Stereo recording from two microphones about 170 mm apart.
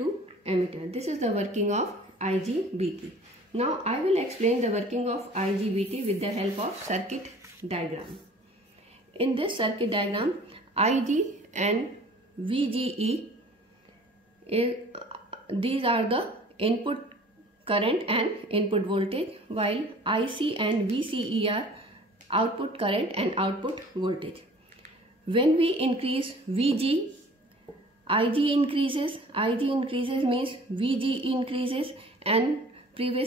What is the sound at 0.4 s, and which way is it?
Speech, 35° right (ahead or behind).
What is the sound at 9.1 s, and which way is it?
A woman's voice, 30° right (ahead or behind).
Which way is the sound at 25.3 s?
30° right (ahead or behind).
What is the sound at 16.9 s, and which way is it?
A woman's voice, 35° right (ahead or behind).